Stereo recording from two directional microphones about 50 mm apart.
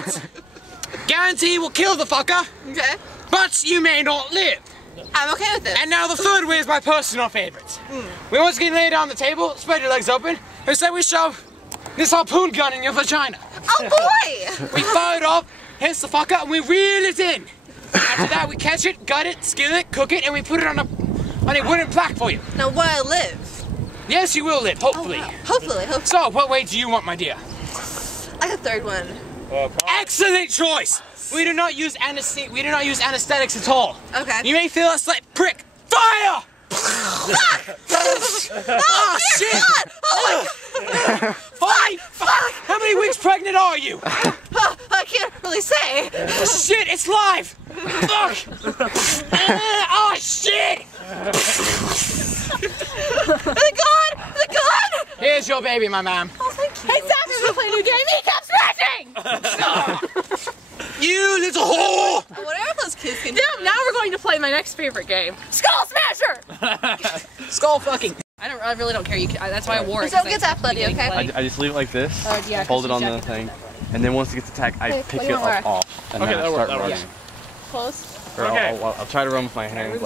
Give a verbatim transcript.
Guarantee will kill the fucker. Okay. But you may not live. I'm okay with this. And now the third way is my personal favorite. Mm. We once again lay down on the table, spread your legs open, and say we shove this harpoon gun in your vagina. Oh boy! We fire it off, hits the fucker, and we reel it in. After that, we catch it, gut it, skin it, cook it, and we put it on a on a wooden plaque for you. Now, will I live? Yes, you will live, hopefully. Oh, wow. Hopefully, hopefully. So, what way do you want, my dear? I got a third one. Uh, Excellent choice! We do not use anesthetic. We do not use anesthetics at all. Okay. You may feel a slight prick. Fire! Fuck! Oh shit! God. Oh my God! Fuck! Fuck! How many weeks pregnant are you? Uh, I can't really say. Shit! It's live. Fuck! uh, oh shit! The gun! The gun! Here's your baby, my ma'am. Oh, thank you. Hey, Sam, we're playing a new game. He kept smashing. You little whore! Whatever those kids can do. Now we're going to play my next favorite game. Skull Smasher! Skull fucking. I don't. I really don't care. You can, I, that's why I wore it. Don't get that bloody, okay? I, I just leave it like this, uh, yeah, hold it on the thing, and then once it gets attacked, I okay, pick it up off, and okay, then I start running. Yeah. Close. Or okay. I'll, I'll, I'll try to run with my hands.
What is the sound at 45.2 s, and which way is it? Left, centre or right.
Speech, centre.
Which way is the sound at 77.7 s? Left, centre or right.
Left.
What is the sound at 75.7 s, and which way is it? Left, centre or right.
Speech, right.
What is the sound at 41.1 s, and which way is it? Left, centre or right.
Speech, left.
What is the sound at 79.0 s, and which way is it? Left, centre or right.
Speech, centre.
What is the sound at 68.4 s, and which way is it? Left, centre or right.
Speech, centre.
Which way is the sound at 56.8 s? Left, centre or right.
Left.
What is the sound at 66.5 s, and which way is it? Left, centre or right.
Speech, right.